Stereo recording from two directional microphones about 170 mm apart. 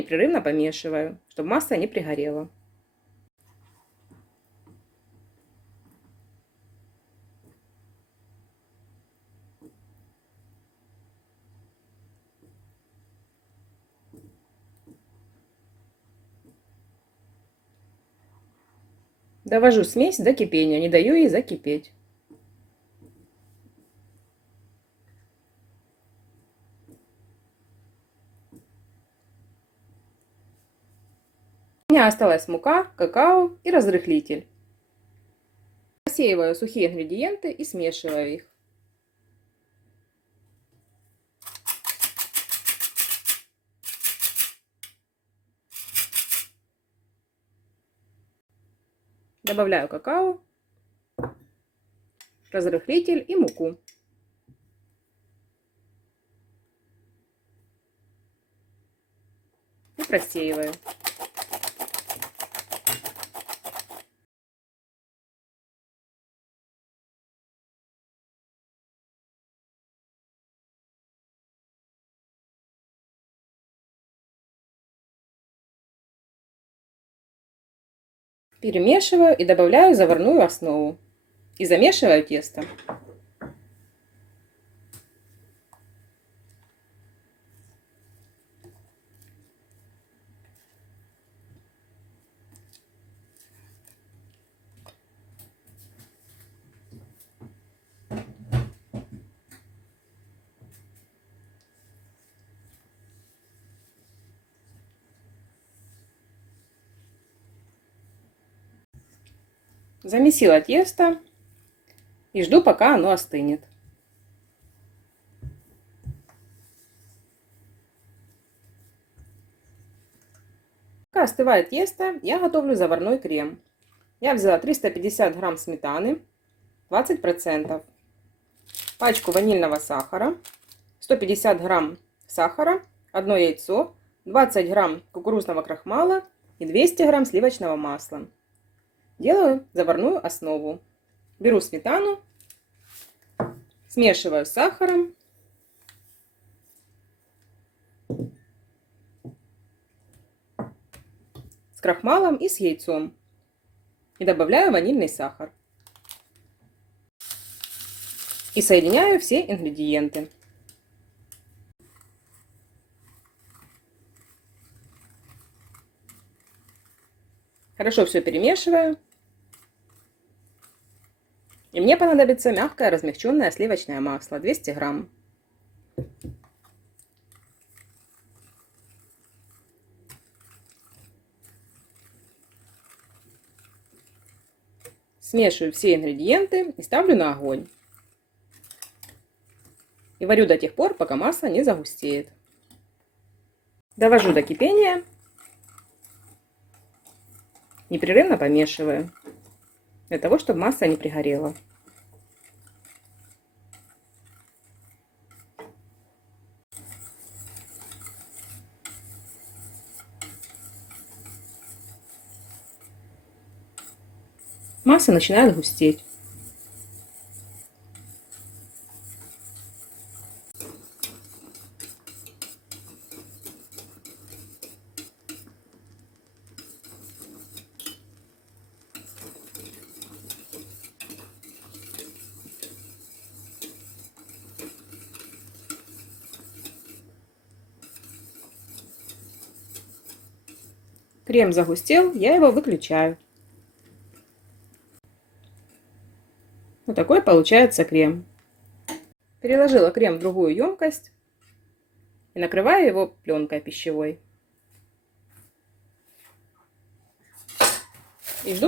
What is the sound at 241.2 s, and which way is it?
Speech, 45° left (ahead or behind).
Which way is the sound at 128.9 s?
25° right (ahead or behind).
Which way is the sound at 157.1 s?
25° right (ahead or behind).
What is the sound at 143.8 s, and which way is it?
Speech, 30° right (ahead or behind).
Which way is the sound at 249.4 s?
20° right (ahead or behind).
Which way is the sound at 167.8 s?
30° right (ahead or behind).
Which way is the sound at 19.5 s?
25° right (ahead or behind).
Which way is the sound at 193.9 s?
10° left (ahead or behind).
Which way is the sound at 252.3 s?
10° right (ahead or behind).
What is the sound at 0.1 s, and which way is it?
Speech, centre (ahead or behind).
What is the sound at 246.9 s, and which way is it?
Speech, 40° left (ahead or behind).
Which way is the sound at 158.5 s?
25° right (ahead or behind).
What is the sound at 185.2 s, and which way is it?
Speech, 30° right (ahead or behind).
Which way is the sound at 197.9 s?
10° left (ahead or behind).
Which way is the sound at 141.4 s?
30° right (ahead or behind).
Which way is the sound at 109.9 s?
50° right (ahead or behind).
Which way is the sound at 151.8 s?
20° right (ahead or behind).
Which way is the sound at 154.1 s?
30° right (ahead or behind).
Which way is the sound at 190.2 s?
30° right (ahead or behind).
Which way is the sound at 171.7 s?
25° right (ahead or behind).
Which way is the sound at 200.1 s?
10° left (ahead or behind).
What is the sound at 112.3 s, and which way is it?
Speech, 45° right (ahead or behind).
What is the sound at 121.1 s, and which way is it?
Speech, 20° right (ahead or behind).